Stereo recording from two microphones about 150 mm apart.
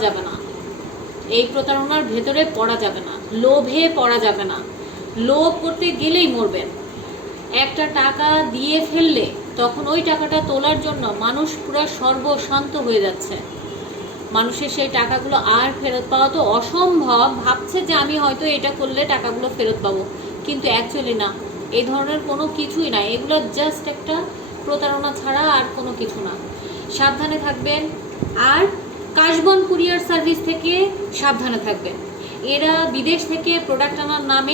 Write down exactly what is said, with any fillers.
যাবে না, এই প্রতারণার ভেতরে পড়া যাবে না, লোভে পড়া যাবে না। লোভ করতে গেলেই মরবেন। একটা টাকা দিয়ে ফেললে তখন ওই টাকাটা তোলার জন্য মানুষ পুরো সর্বশান্ত হয়ে যাচ্ছে। মানুষের সেই টাকাগুলো আর ফেরত পাওয়া তো অসম্ভব। ভাবছে যে আমি হয়তো এটা করলে টাকাগুলো ফেরত পাবো, কিন্তু অ্যাকচুয়ালি না, এই ধরনের কোনো কিছুই না। এগুলো জাস্ট একটা প্রতারণা ছাড়া আর কোনো কিছু না। সাবধানে থাকবেন। আর কাশবন কুরিয়ার সার্ভিস থেকে সাবধানে থাকবেন। এরা বিদেশ থেকে প্রোডাক্ট আনার নামে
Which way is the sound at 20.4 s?
45° right (ahead or behind).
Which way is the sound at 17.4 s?
40° right (ahead or behind).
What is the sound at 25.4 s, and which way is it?
A woman's voice, 45° right (ahead or behind).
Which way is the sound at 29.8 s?
45° right (ahead or behind).